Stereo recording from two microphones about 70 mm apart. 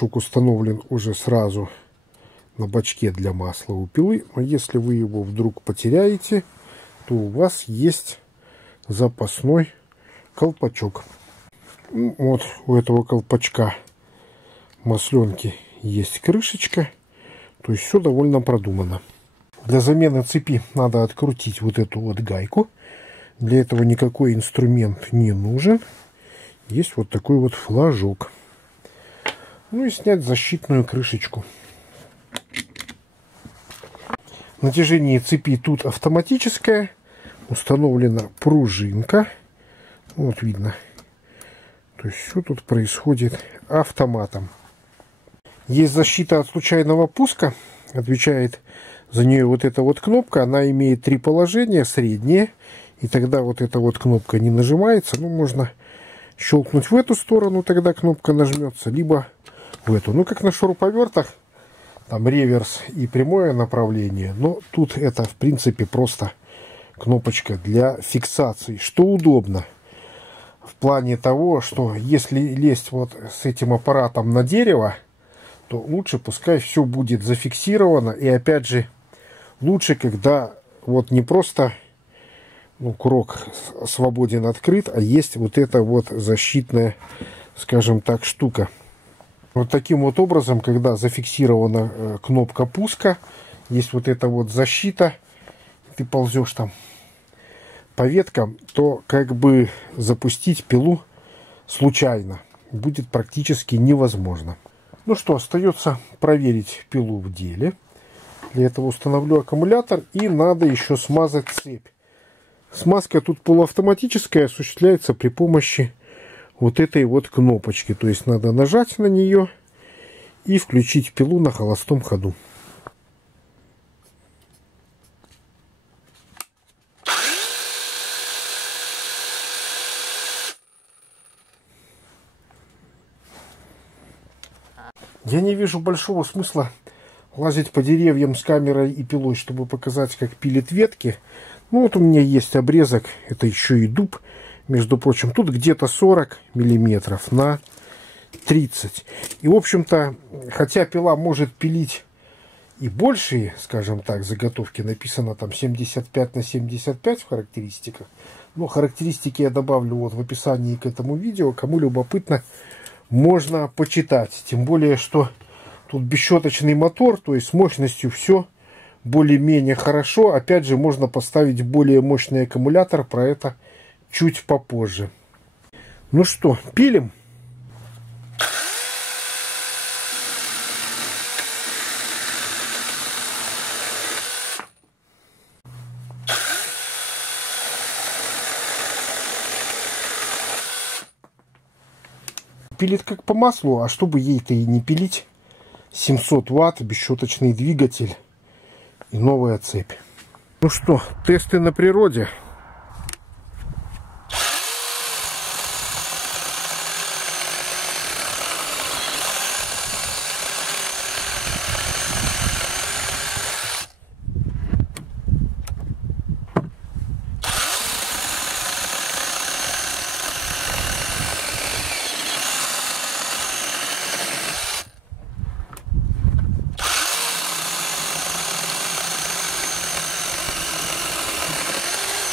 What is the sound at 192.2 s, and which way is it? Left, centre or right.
Computer keyboard, left.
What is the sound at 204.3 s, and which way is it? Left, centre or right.
Drill, centre.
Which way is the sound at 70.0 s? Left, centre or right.
Left.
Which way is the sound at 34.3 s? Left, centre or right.
Left.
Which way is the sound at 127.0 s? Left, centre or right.
Centre.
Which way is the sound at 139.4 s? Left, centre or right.
Left.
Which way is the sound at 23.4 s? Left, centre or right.
Left.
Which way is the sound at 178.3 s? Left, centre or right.
Centre.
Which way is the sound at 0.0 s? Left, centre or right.
Left.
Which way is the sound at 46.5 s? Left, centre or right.
Left.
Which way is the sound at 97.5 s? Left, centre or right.
Left.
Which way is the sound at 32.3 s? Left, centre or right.
Centre.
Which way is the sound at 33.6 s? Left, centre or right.
Left.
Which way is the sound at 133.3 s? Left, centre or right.
Left.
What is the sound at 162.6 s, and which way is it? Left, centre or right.
Speech, left.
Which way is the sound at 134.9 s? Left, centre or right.
Left.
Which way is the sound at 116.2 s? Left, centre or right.
Left.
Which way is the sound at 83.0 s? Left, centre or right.
Left.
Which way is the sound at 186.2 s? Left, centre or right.
Left.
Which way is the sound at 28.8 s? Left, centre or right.
Left.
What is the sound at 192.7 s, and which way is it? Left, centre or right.
Speech, left.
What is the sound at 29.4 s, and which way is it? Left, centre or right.
Speech, left.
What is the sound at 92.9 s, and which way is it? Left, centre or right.
Speech, left.